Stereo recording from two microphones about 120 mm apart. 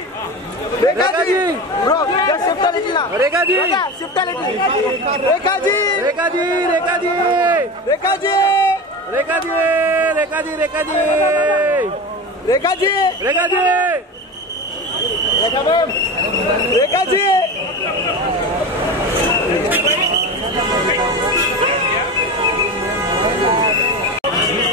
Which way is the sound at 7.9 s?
35° left (ahead or behind).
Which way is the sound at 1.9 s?
35° left (ahead or behind).